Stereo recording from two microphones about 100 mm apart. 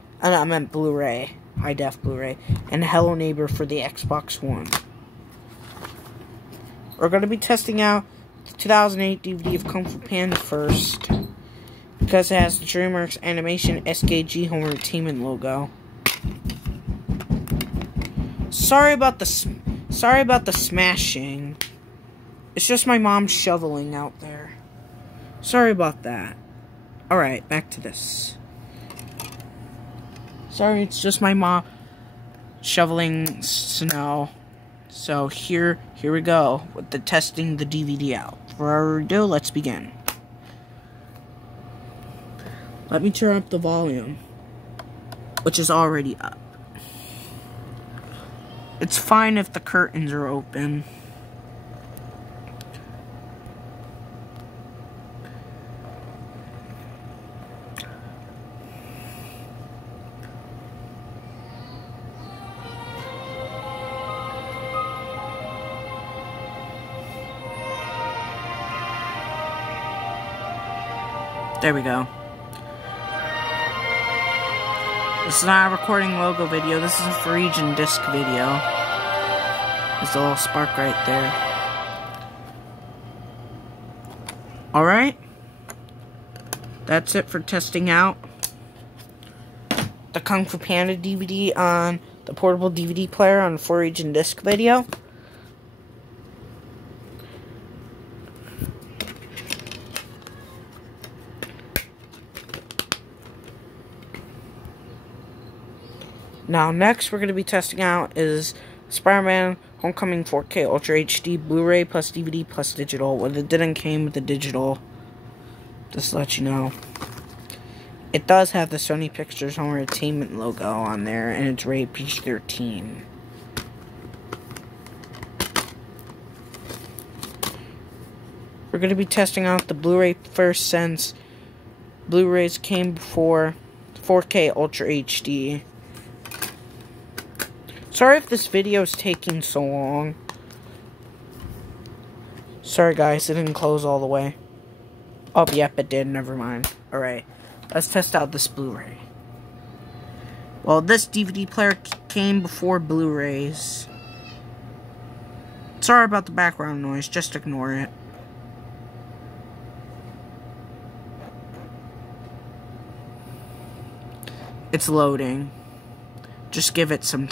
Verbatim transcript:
Uh, I meant Blu-ray. High-def Blu-ray. And Hello Neighbor for the Xbox One. We're going to be testing out the two thousand eight D V D of Kung Fu Panda first. Because it has the DreamWorks Animation S K G Home Entertainment logo. Sorry about the sorry about the smashing. It's just my mom shoveling out there. Sorry about that. Alright, back to this. Sorry, it's just my mom shoveling snow. So here here we go with the testing the D V D out. Before we do, let's begin. Let me turn up the volume, which is already up. It's fine if the curtains are open. There we go. This is not a recording logo video, this is a Phrygian disc video. There's a little spark right there. Alright. That's it for testing out the Kung Fu Panda D V D on the portable D V D player on a Phrygian disc video. Now, next we're going to be testing out is Spider-Man Homecoming four K Ultra H D Blu-ray plus D V D plus digital. Well, it didn't came with the digital. Just to let you know. It does have the Sony Pictures Home Entertainment logo on there, and it's rated P G thirteen. We're going to be testing out the Blu-ray first since Blu-rays came before four K Ultra H D. Sorry if this video is taking so long. Sorry guys, it didn't close all the way. Oh, yep, it did. Never mind. Alright, let's test out this Blu-ray. Well, this D V D player came before Blu-rays. Sorry about the background noise, just ignore it. It's loading. Just give it some time.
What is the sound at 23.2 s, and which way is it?
Speech, 30° left (ahead or behind).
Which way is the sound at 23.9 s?
35° left (ahead or behind).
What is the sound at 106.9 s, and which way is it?
Speech, centre (ahead or behind).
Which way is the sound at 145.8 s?
10° left (ahead or behind).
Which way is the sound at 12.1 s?
15° left (ahead or behind).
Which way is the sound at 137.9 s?
15° left (ahead or behind).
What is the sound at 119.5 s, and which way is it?
Speech, 5° left (ahead or behind).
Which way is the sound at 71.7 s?
Centre (ahead or behind).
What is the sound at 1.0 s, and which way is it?
Speech, 25° left (ahead or behind).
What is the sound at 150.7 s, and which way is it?
Speech, 5° left (ahead or behind).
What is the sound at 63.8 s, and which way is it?
Music, 5° right (ahead or behind).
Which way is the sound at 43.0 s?
90° right.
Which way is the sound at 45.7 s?
10° right (ahead or behind).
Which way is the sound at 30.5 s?
90° left.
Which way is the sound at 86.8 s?
10° right (ahead or behind).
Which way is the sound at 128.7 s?
10° left (ahead or behind).